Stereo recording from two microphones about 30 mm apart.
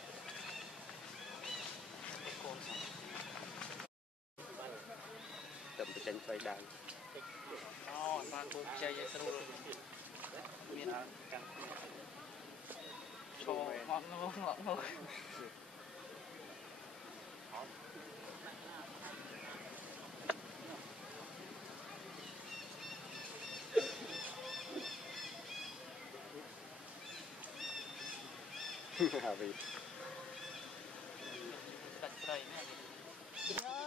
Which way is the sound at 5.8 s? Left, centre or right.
Centre.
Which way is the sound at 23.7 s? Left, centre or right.
Centre.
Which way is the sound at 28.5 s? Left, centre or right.
Centre.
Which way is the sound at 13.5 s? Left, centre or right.
Left.